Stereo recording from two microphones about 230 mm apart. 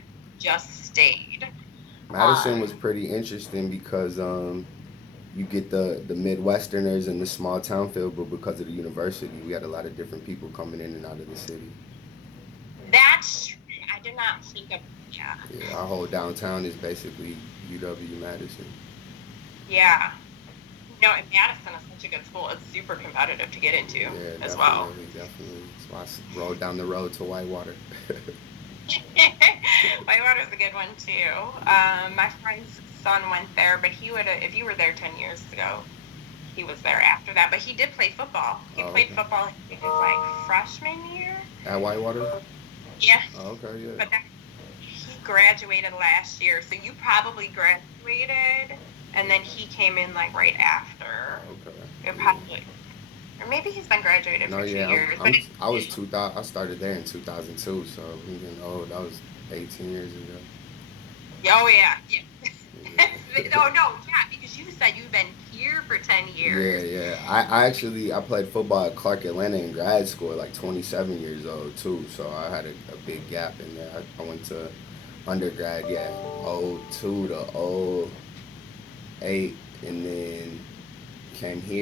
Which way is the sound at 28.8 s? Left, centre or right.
Centre.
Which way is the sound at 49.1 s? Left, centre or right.
Centre.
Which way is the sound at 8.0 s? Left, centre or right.
Centre.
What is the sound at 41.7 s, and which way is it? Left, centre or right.
Speech, centre.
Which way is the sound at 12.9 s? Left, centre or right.
Centre.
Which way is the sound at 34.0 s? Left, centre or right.
Centre.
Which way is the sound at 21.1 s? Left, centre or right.
Centre.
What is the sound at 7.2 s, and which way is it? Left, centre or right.
Speech, centre.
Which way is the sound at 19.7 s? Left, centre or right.
Centre.